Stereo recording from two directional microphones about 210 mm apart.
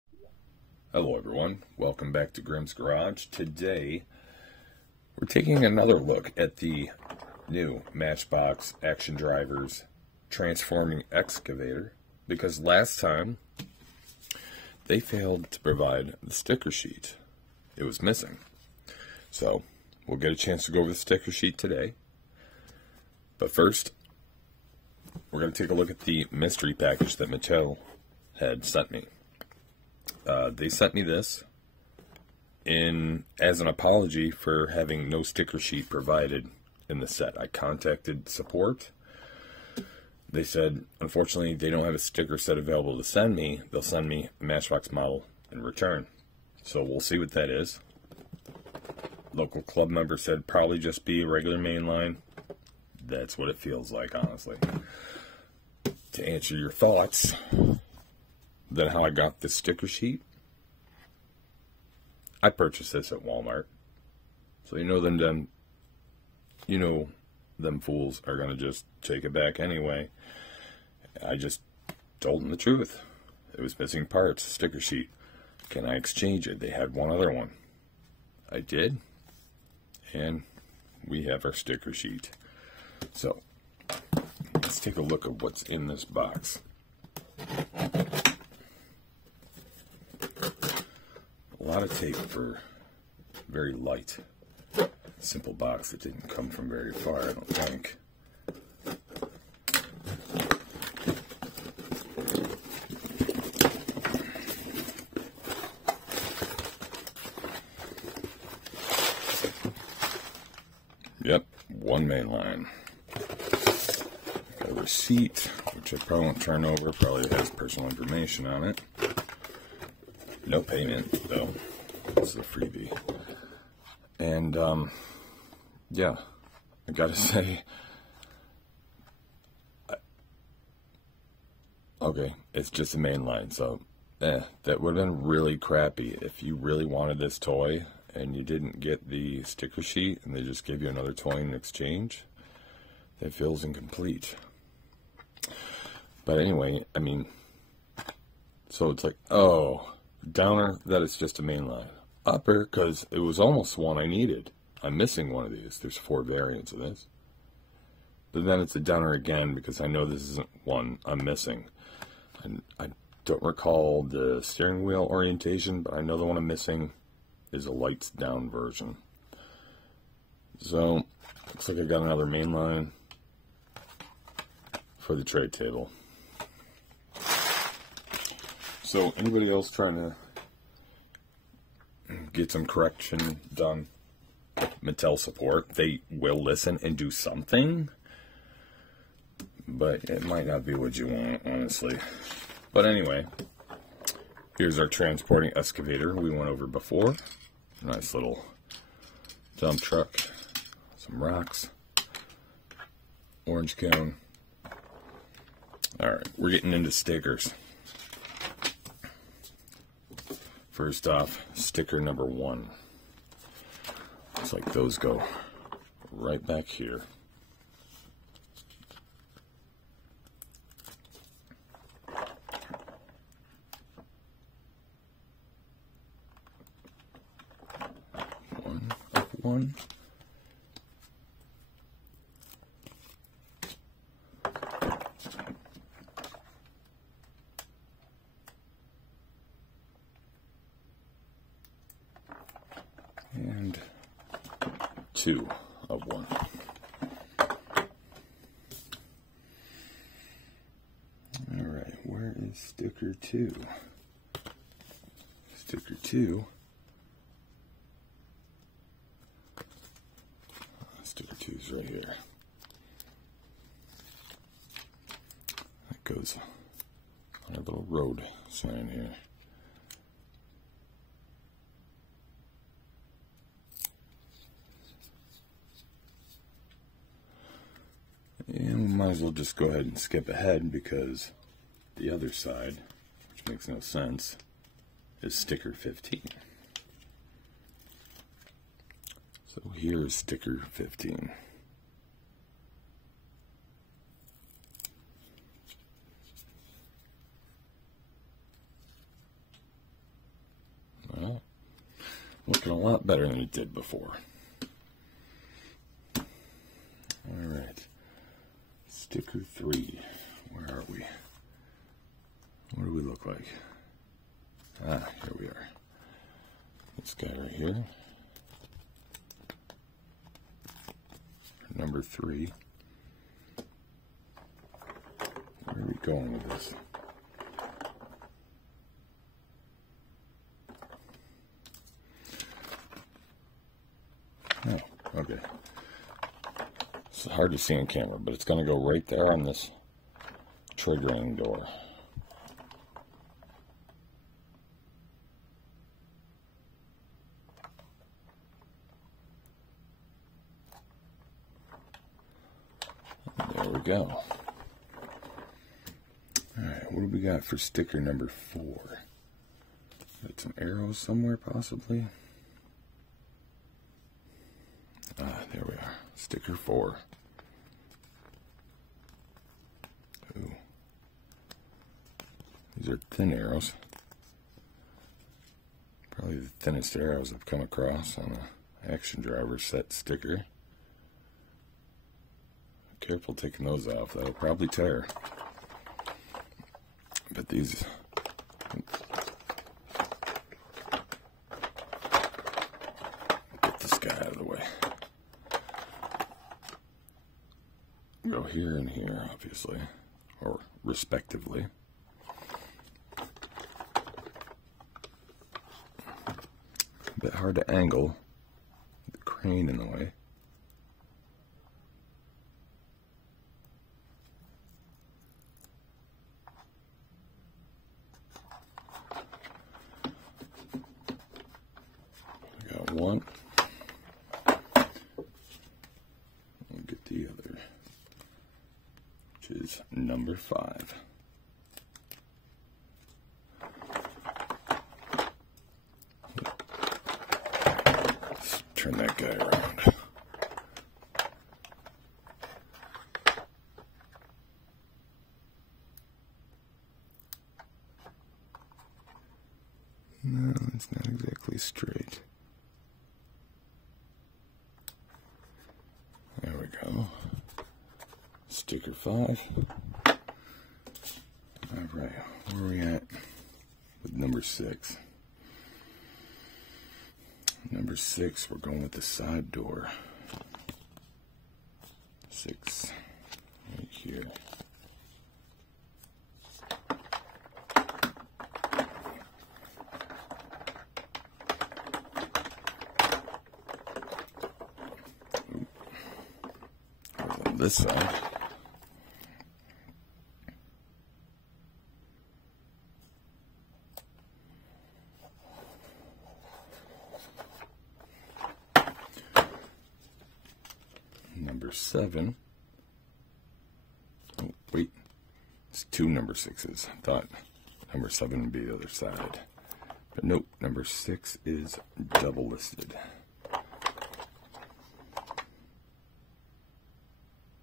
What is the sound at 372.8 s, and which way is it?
Speech, 45° left (ahead or behind).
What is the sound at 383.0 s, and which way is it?
Speech, 35° left (ahead or behind).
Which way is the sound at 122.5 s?
35° left (ahead or behind).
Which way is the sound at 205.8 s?
50° left (ahead or behind).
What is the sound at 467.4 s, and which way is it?
Speech, 50° left (ahead or behind).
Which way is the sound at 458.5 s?
30° left (ahead or behind).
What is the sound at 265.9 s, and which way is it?
Whispering, 40° left (ahead or behind).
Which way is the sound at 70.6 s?
35° left (ahead or behind).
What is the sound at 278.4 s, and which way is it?
Speech, 50° left (ahead or behind).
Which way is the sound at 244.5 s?
5° left (ahead or behind).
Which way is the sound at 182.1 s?
50° left (ahead or behind).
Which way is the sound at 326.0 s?
45° left (ahead or behind).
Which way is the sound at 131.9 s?
25° left (ahead or behind).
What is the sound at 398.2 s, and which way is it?
Speech, 20° left (ahead or behind).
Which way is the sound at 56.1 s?
45° left (ahead or behind).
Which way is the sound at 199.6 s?
50° left (ahead or behind).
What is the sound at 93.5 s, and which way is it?
Speech, 50° left (ahead or behind).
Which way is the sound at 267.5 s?
25° left (ahead or behind).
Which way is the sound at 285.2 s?
50° left (ahead or behind).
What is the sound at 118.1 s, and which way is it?
Speech, 55° left (ahead or behind).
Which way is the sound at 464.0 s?
50° left (ahead or behind).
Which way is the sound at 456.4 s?
45° left (ahead or behind).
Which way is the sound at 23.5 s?
45° left (ahead or behind).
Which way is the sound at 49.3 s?
50° left (ahead or behind).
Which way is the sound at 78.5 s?
45° left (ahead or behind).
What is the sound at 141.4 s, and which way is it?
Speech, 30° left (ahead or behind).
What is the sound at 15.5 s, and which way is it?
Speech, 40° left (ahead or behind).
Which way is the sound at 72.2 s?
45° left (ahead or behind).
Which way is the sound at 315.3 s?
50° left (ahead or behind).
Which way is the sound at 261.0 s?
30° left (ahead or behind).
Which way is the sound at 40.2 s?
50° left (ahead or behind).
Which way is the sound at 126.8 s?
20° left (ahead or behind).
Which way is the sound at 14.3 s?
40° left (ahead or behind).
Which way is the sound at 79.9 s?
35° left (ahead or behind).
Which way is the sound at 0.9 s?
45° left (ahead or behind).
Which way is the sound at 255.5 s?
50° left (ahead or behind).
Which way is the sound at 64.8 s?
45° left (ahead or behind).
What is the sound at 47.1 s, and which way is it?
Speech, 45° left (ahead or behind).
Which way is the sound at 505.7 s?
50° left (ahead or behind).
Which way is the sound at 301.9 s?
50° left (ahead or behind).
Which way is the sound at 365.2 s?
45° left (ahead or behind).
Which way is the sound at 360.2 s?
50° left (ahead or behind).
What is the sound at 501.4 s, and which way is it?
Speech, 50° left (ahead or behind).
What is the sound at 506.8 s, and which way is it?
Speech, 45° left (ahead or behind).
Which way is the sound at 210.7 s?
50° left (ahead or behind).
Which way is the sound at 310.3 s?
50° left (ahead or behind).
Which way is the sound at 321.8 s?
50° left (ahead or behind).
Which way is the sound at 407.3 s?
55° left (ahead or behind).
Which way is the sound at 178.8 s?
30° left (ahead or behind).